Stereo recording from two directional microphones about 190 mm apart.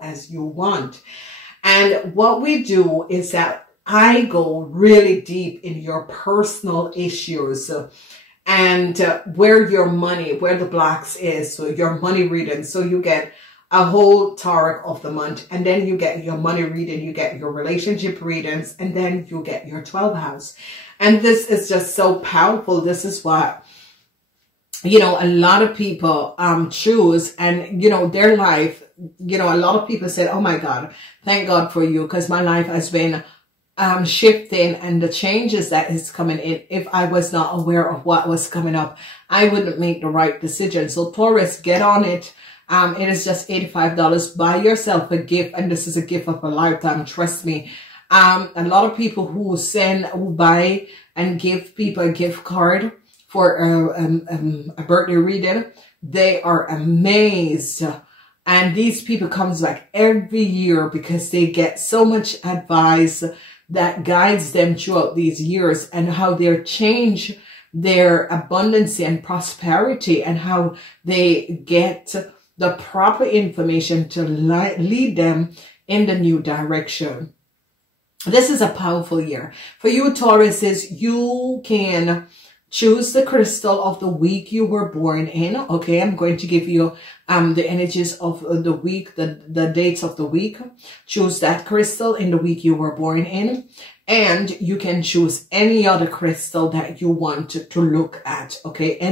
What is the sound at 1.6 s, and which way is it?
Speech, 35° left (ahead or behind).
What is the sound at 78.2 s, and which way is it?
Speech, 30° left (ahead or behind).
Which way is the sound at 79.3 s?
30° left (ahead or behind).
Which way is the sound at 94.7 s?
30° left (ahead or behind).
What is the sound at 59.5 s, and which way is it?
Speech, 30° left (ahead or behind).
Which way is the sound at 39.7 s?
30° left (ahead or behind).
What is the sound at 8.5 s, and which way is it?
Speech, 35° left (ahead or behind).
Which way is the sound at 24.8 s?
30° left (ahead or behind).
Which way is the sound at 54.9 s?
30° left (ahead or behind).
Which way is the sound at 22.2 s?
35° left (ahead or behind).